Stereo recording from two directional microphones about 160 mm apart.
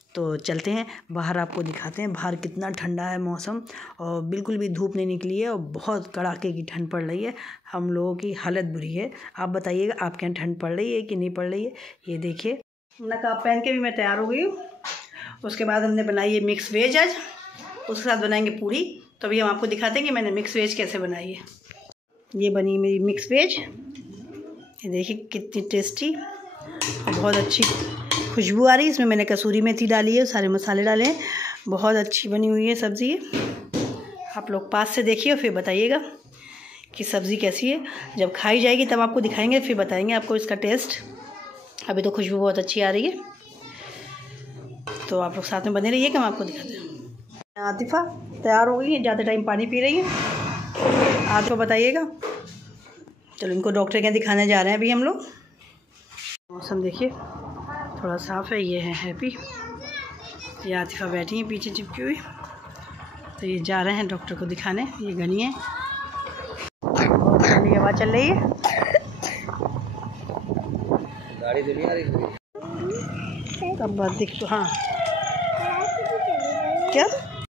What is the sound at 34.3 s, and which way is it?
Speech, 5° right (ahead or behind).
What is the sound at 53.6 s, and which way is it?
A woman's voice, 15° right (ahead or behind).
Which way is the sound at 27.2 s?
5° right (ahead or behind).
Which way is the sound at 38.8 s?
5° right (ahead or behind).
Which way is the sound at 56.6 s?
5° right (ahead or behind).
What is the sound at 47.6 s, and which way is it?
A woman's voice, 20° right (ahead or behind).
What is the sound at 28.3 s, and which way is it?
Speech, 20° right (ahead or behind).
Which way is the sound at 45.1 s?
10° right (ahead or behind).